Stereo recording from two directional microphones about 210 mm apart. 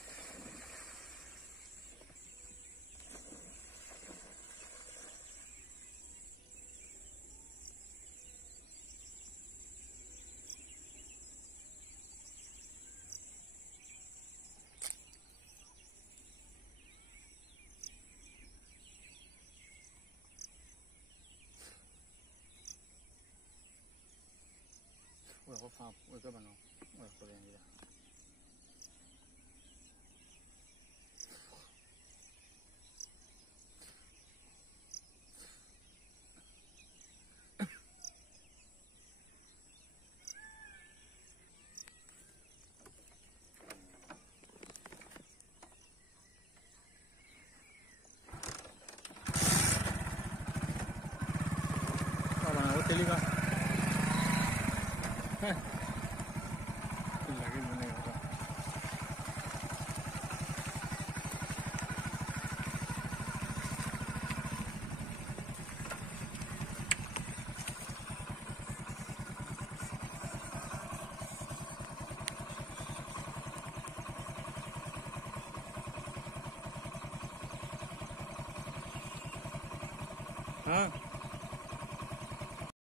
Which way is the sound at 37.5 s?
15° right (ahead or behind).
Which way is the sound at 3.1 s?
10° left (ahead or behind).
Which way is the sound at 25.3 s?
15° right (ahead or behind).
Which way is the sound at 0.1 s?
5° left (ahead or behind).